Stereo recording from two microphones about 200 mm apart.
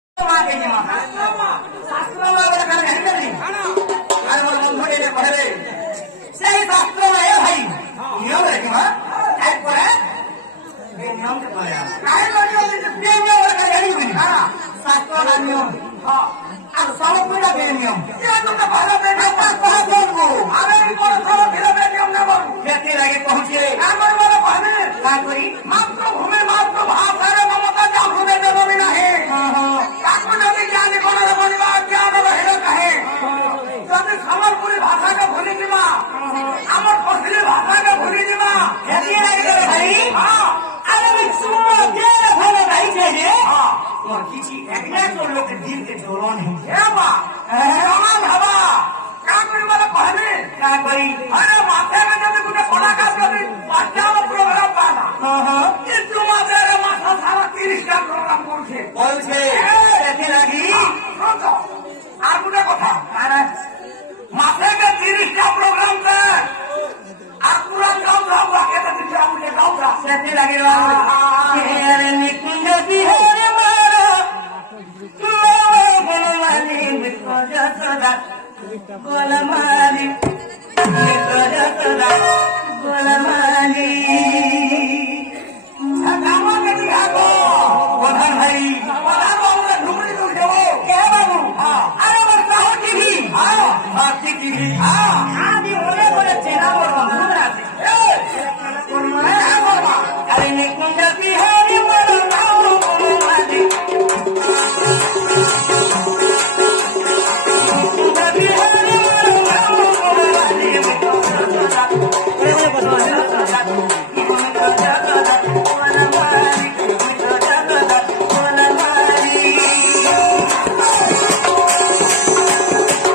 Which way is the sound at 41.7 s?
10° right (ahead or behind).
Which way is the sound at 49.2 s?
15° right (ahead or behind).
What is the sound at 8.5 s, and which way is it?
A woman's voice, 15° right (ahead or behind).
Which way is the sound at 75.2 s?
15° right (ahead or behind).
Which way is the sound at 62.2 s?
15° right (ahead or behind).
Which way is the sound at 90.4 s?
10° right (ahead or behind).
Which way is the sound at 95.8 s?
15° right (ahead or behind).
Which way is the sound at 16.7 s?
15° right (ahead or behind).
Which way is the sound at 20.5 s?
15° right (ahead or behind).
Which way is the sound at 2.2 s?
15° right (ahead or behind).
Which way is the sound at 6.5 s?
15° right (ahead or behind).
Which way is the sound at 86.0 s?
15° right (ahead or behind).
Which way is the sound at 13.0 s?
15° right (ahead or behind).